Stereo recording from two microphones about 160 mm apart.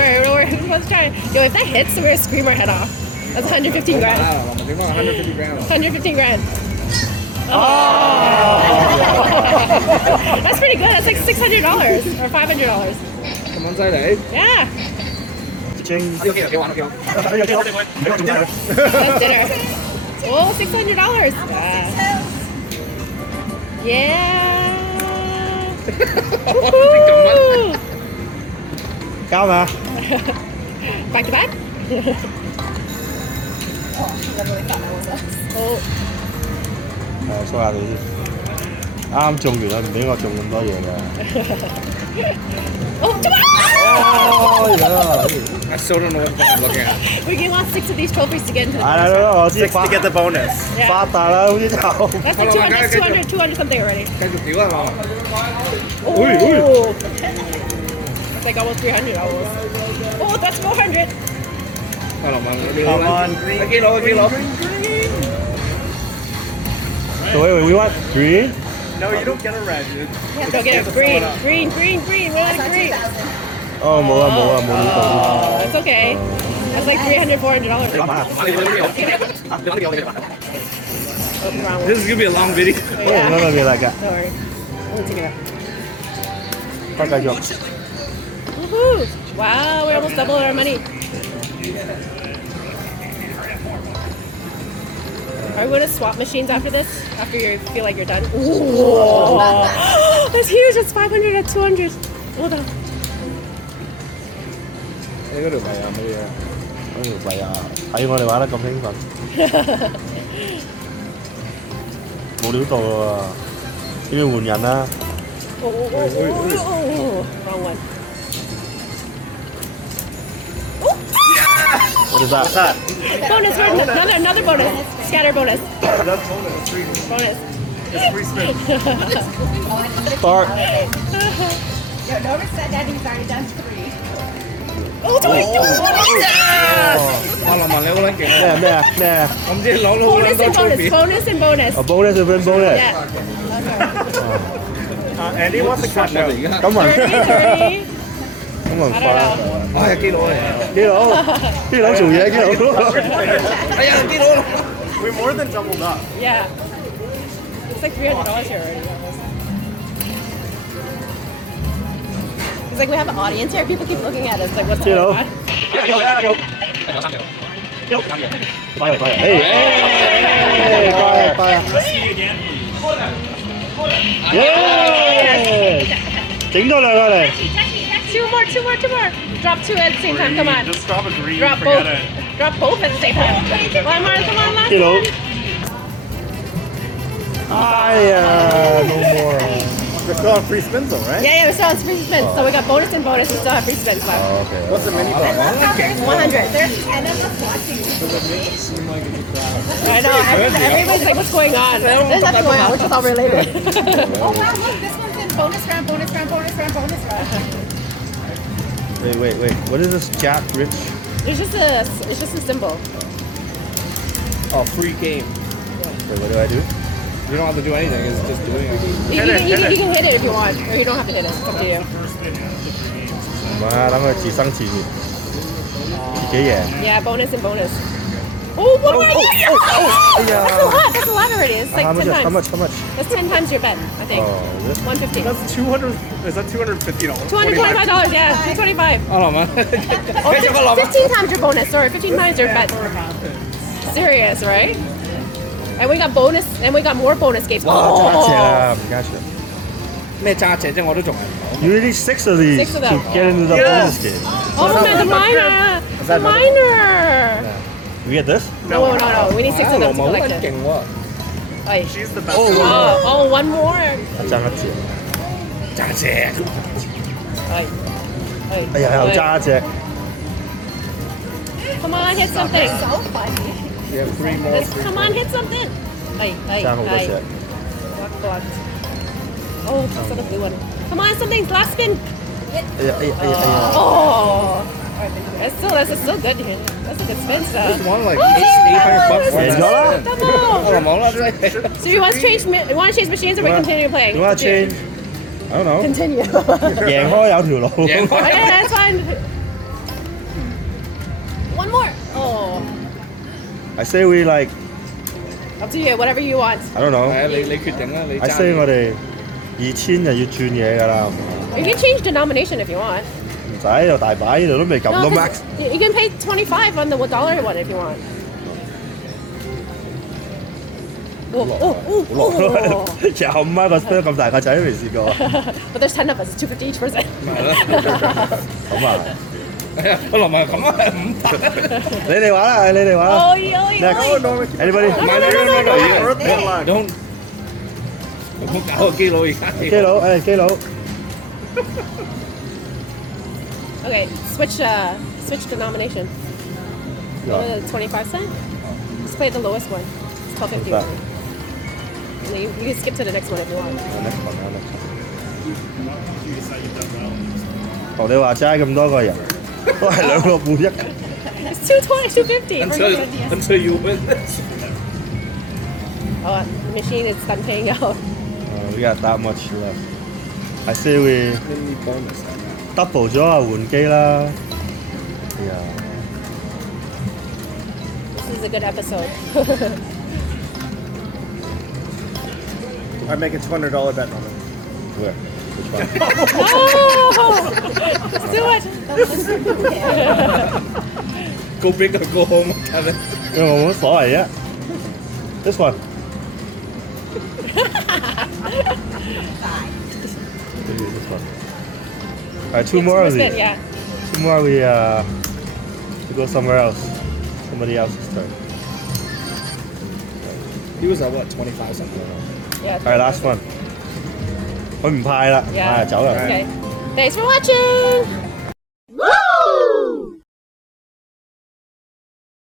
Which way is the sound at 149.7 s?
75° left (ahead or behind).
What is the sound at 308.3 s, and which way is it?
Speech, 65° right (ahead or behind).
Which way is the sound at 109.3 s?
50° left (ahead or behind).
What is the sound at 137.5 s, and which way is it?
Speech, 60° left (ahead or behind).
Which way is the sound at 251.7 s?
60° right (ahead or behind).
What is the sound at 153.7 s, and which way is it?
Speech, 75° left (ahead or behind).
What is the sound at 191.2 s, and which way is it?
A woman's voice, 40° left (ahead or behind).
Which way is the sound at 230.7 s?
30° left (ahead or behind).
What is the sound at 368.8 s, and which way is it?
Speech, 55° right (ahead or behind).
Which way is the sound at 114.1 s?
35° right (ahead or behind).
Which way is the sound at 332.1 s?
70° right (ahead or behind).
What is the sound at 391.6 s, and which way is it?
Speech, 70° left (ahead or behind).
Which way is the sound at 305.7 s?
35° left (ahead or behind).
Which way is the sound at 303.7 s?
65° right (ahead or behind).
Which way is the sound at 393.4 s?
45° right (ahead or behind).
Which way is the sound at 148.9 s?
45° left (ahead or behind).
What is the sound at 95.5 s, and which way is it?
Speech, 40° left (ahead or behind).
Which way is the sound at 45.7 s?
90° left.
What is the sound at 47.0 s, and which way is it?
Speech, 50° left (ahead or behind).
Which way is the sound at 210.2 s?
65° right (ahead or behind).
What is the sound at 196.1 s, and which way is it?
Speech, 25° left (ahead or behind).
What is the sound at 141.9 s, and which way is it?
Speech, 50° right (ahead or behind).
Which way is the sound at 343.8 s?
35° left (ahead or behind).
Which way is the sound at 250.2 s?
60° left (ahead or behind).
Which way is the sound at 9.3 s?
55° left (ahead or behind).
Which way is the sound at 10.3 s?
45° left (ahead or behind).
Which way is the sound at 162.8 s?
30° left (ahead or behind).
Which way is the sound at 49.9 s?
5° right (ahead or behind).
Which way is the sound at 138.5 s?
45° right (ahead or behind).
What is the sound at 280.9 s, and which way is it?
Speech, 40° left (ahead or behind).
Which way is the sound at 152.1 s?
60° right (ahead or behind).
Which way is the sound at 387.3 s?
90° left.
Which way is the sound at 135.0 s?
55° left (ahead or behind).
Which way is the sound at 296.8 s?
40° right (ahead or behind).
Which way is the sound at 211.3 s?
30° left (ahead or behind).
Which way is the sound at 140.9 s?
55° left (ahead or behind).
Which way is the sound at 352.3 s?
35° left (ahead or behind).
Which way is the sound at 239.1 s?
55° left (ahead or behind).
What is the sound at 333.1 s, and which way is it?
Speech, 35° left (ahead or behind).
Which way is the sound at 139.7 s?
70° left (ahead or behind).